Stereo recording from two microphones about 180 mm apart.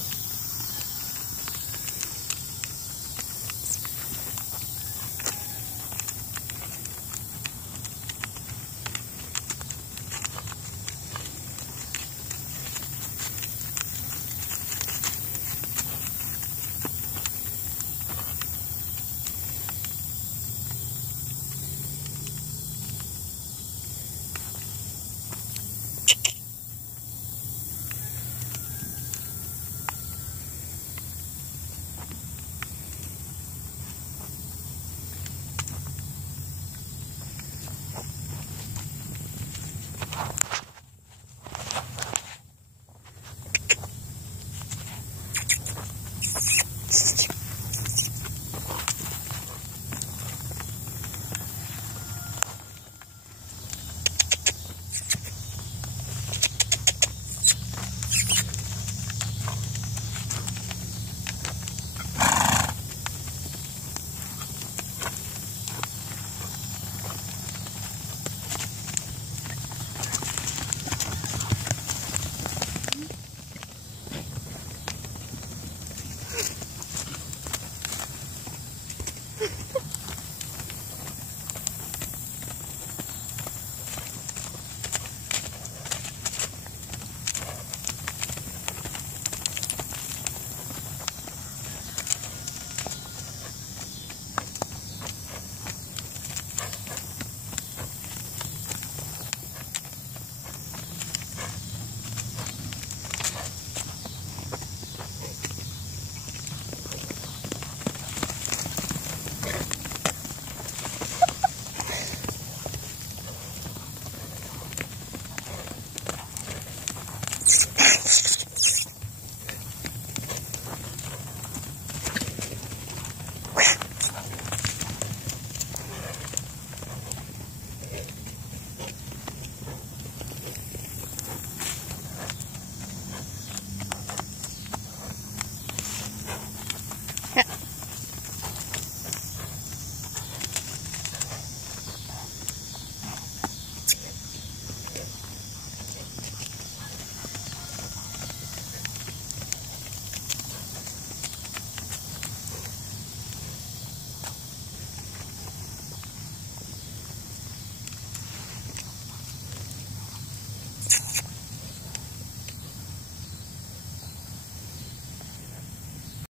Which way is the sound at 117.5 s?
15° right (ahead or behind).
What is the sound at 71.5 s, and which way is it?
Clip-clop, 20° left (ahead or behind).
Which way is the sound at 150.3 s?
30° left (ahead or behind).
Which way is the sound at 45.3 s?
10° right (ahead or behind).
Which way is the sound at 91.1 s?
10° left (ahead or behind).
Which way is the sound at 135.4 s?
5° left (ahead or behind).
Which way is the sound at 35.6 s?
15° left (ahead or behind).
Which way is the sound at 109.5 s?
5° left (ahead or behind).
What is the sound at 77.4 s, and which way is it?
Clip-clop, 15° right (ahead or behind).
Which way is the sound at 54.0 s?
15° right (ahead or behind).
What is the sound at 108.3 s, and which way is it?
Clip-clop, 20° left (ahead or behind).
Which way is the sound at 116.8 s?
Centre (ahead or behind).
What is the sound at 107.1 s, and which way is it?
Clip-clop, centre (ahead or behind).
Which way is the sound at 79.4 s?
20° right (ahead or behind).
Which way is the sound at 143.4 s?
30° right (ahead or behind).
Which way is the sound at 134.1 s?
15° right (ahead or behind).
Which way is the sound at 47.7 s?
15° right (ahead or behind).